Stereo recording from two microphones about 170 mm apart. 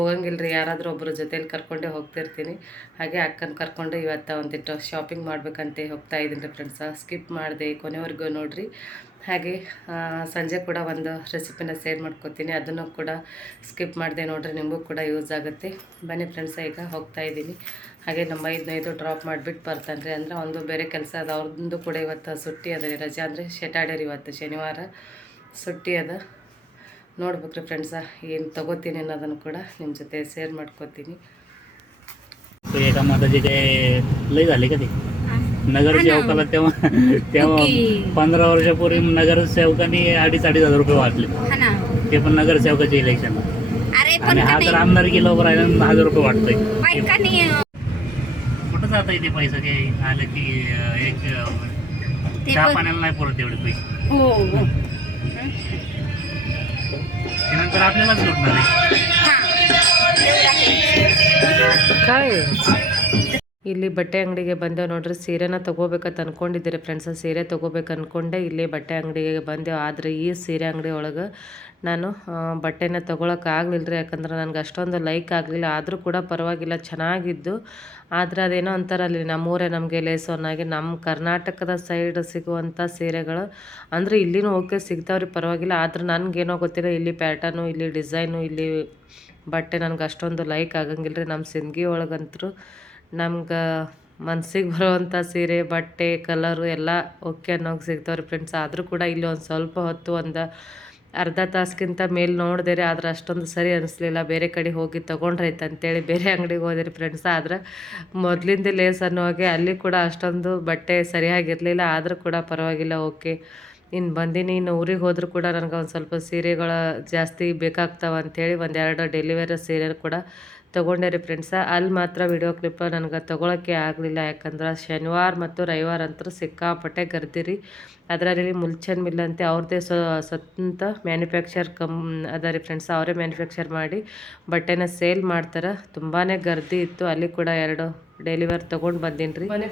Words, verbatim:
ಹೋಗಂಗಿಲ್ಲ ರೀ, ಯಾರಾದರೂ ಒಬ್ಬರು ಜೊತೇಲಿ ಕರ್ಕೊಂಡೇ ಹೋಗ್ತಿರ್ತೀನಿ. ಹಾಗೆ ಅಕ್ಕನ ಕರ್ಕೊಂಡು ಇವತ್ತು ಒಂದಿಟ್ಟು ಶಾಪಿಂಗ್ ಮಾಡ್ಬೇಕಂತ ಹೋಗ್ತಾ ಇದ್ದೀನಿ ರೀ ಫ್ರೆಂಡ್ಸ. ಸ್ಕಿಪ್ ಮಾಡಿದೆ, ಕೊನೆವರೆಗೂ ನೋಡಿರಿ. ಹಾಗೆ ಸಂಜೆ ಕೂಡ ಒಂದು ರೆಸಿಪಿನ ಶೇರ್ ಮಾಡ್ಕೊತೀನಿ, ಅದನ್ನು ಕೂಡ ಸ್ಕಿಪ್ ಮಾಡಿದೆ ನೋಡಿರಿ, ನಿಮಗೂ ಕೂಡ ಯೂಸ್ ಆಗುತ್ತೆ. ಬನ್ನಿ ಫ್ರೆಂಡ್ಸ, ಈಗ ಹೋಗ್ತಾ ಇದ್ದೀನಿ. ಹಾಗೆ ನಮ್ಮ ಐದನೈದು ಡ್ರಾಪ್ ಮಾಡಿಬಿಟ್ಟು ಬರ್ತಾನೆ ರೀ. ಅಂದರೆ ಒಂದು ಬೇರೆ ಕೆಲಸ ಅದು, ಅವ್ರದ್ದು ಕೂಡ ಇವತ್ತು ಸುಟ್ಟಿ ಅದ ರೀ, ರಜೆ ಅಂದರೆ ಶೆಟಾಡೇ ರೀ, ಇವತ್ತು ಶನಿವಾರ ಸುಟ್ಟಿ ಅದ. ನೋಡ್ಬೇಕ್ರಿ ಫ್ರೆಂಡ್ಸ, ಏನು ತೊಗೋತೀನಿ ಅನ್ನೋದನ್ನು ಕೂಡ ನಿಮ್ಮ ಜೊತೆ ಶೇರ್ ಮಾಡ್ಕೋತೀನಿ. एका माताजी ते लय झाले का ते नगरसेवकाला तेव्हा तेव्हा पंधरा वर्षापूर्वी नगरसेवकांनी अडीच अडीच हजार रुपये वाटले, ते पण नगरसेवकाचे इलेक्शन. आणि हा तर आमदारकीला उभं राहिला हजार रुपये वाटतोय. कुठं जाता येते पैसा, ते आलं की एक चहा पाण्याला नाही पुरत एवढे पैसे. नंतर आपल्यालाच लुटणार आहे काय. ಇಲ್ಲಿ ಬಟ್ಟೆ ಅಂಗಡಿಗೆ ಬಂದೆ ನೋಡ್ರಿ. ಸೀರೆನ ತೊಗೋಬೇಕಂತ ಅಂದ್ಕೊಂಡಿದ್ದೀರಿ ಫ್ರೆಂಡ್ಸ, ಸೀರೆ ತೊಗೋಬೇಕು ಅಂದ್ಕೊಂಡೆ ಇಲ್ಲಿ ಬಟ್ಟೆ ಅಂಗಡಿಗೆ ಬಂದೆ. ಆದರೆ ಈ ಸೀರೆ ಅಂಗಡಿ ಒಳಗೆ ನಾನು ಬಟ್ಟೆನ ತೊಗೊಳಕ್ಕೆ ಆಗಲಿಲ್ಲ ರೀ, ಯಾಕಂದ್ರೆ ನನಗೆ ಅಷ್ಟೊಂದು ಲೈಕ್ ಆಗಲಿಲ್ಲ. ಆದರೂ ಕೂಡ ಪರವಾಗಿಲ್ಲ, ಚೆನ್ನಾಗಿದ್ದು. ಆದರೆ ಅದೇನೋ ಒಂಥರ ಅಲ್ಲಿ ನಮ್ಮೂರೇ ನಮಗೆ ಲೇಸೋನಾಗಿ ನಮ್ಮ ಕರ್ನಾಟಕದ ಸೈಡ್ ಸಿಗುವಂಥ ಸೀರೆಗಳು ಅಂದರೆ ಇಲ್ಲಿನೂ ಓಕೆ ಸಿಗ್ತಾವ್ರಿ, ಪರವಾಗಿಲ್ಲ. ಆದ್ರೆ ನನಗೇನೋ ಗೊತ್ತಿಲ್ಲ, ಇಲ್ಲಿ ಪ್ಯಾಟರ್ನು, ಇಲ್ಲಿ ಡಿಸೈನು, ಇಲ್ಲಿ ಬಟ್ಟೆ ನನಗೆ ಅಷ್ಟೊಂದು ಲೈಕ್ ಆಗಂಗಿಲ್ಲ ರೀ. ನಮ್ಮ ಸಿಂದಗಿ ಒಳಗಂತೂ ನಮ್ಗೆ ಮನ್ಸಿಗೆ ಬರೋವಂಥ ಸೀರೆ, ಬಟ್ಟೆ, ಕಲರು ಎಲ್ಲ ಓಕೆ ಅನ್ನೋಕೆ ಸಿಗ್ತಾವ್ರಿ ಫ್ರೆಂಡ್ಸ್. ಆದರೂ ಕೂಡ ಇಲ್ಲಿ ಒಂದು ಸ್ವಲ್ಪ ಹೊತ್ತು ಒಂದು ಅರ್ಧ ತಾಸ್ಗಿಂತ ಮೇಲೆ ನೋಡಿದೆ ರೀ, ಆದ್ರೆ ಅಷ್ಟೊಂದು ಸರಿ ಅನಿಸ್ಲಿಲ್ಲ. ಬೇರೆ ಕಡೆ ಹೋಗಿ ತೊಗೊಂಡ್ರೈತೆ ಅಂತೇಳಿ ಬೇರೆ ಅಂಗಡಿಗೆ ಹೋದೆ ರೀ ಫ್ರೆಂಡ್ಸ್. ಆದ್ರೆ ಮೊದಲಿಂದ ಲೇಸ್ ಅನ್ನೋಗೆ ಅಲ್ಲಿ ಕೂಡ ಅಷ್ಟೊಂದು ಬಟ್ಟೆ ಸರಿಯಾಗಿರಲಿಲ್ಲ. ಆದರೂ ಕೂಡ ಪರವಾಗಿಲ್ಲ, ಓಕೆ. ಇನ್ನು ಬಂದೀನಿ, ಇನ್ನು ಊರಿಗೆ ಹೋದರೂ ಕೂಡ ನನಗೆ ಒಂದು ಸ್ವಲ್ಪ ಸೀರೆಗಳ ಜಾಸ್ತಿ ಬೇಕಾಗ್ತಾವೆ ಅಂಥೇಳಿ ಒಂದೆರಡು ಡೆಲಿವರಿ ಸೀರೆ ಕೂಡ ತೊಗೊಂಡೆ ರೀ ಫ್ರೆಂಡ್ಸ. ಅಲ್ಲಿ ಮಾತ್ರ ವಿಡಿಯೋ ಕ್ಲಿಪ್ ನನಗೆ ತೊಗೊಳಕ್ಕೆ ಆಗಲಿಲ್ಲ, ಯಾಕಂದ್ರೆ ಶನಿವಾರ ಮತ್ತು ರವಿವಾರ ಅಂತೂ ಸಿಕ್ಕಾಪಟ್ಟೆ ಗರ್ದಿರಿ. ಅದರಲ್ಲಿ ಮುಲ್ಚನ್ ಮಿಲ್ ಅಂತ ಅವ್ರದ್ದೇ ಸ್ವಂತ ಮ್ಯಾನುಫ್ಯಾಕ್ಚರ್ ಕಮ್ ಅದ ರೀ ಫ್ರೆಂಡ್ಸ್, ಅವರೇ ಮ್ಯಾನುಫ್ಯಾಕ್ಚರ್ ಮಾಡಿ ಬಟ್ಟೆನ ಸೇಲ್ ಮಾಡ್ತಾರೆ. ತುಂಬಾ ಗರ್ದಿ ಇತ್ತು. ಅಲ್ಲಿ ಕೂಡ ಎರಡು ಡೆಲಿವರ್ ತೊಗೊಂಡು ಬಂದೀನಿ ರೀ.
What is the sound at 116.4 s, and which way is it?
Speech, 5° left (ahead or behind).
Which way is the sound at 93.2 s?
5° left (ahead or behind).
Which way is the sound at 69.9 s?
5° left (ahead or behind).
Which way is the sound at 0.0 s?
10° left (ahead or behind).